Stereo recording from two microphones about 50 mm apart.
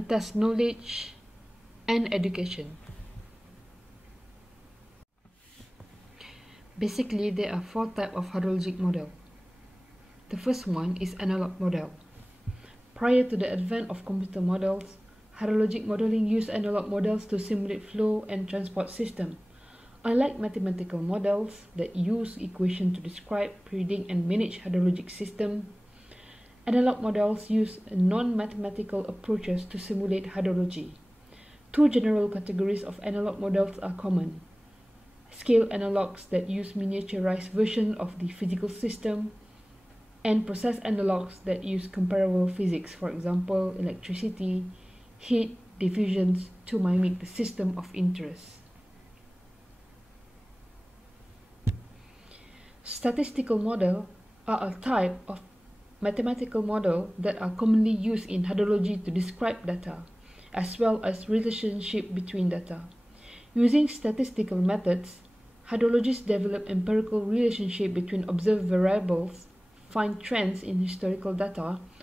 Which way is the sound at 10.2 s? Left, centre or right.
Centre.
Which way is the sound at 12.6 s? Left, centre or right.
Centre.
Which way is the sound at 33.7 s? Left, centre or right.
Right.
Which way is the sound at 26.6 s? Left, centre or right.
Right.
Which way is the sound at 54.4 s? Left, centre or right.
Right.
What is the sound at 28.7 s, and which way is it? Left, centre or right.
Speech, right.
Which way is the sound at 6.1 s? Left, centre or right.
Centre.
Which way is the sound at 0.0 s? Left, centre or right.
Centre.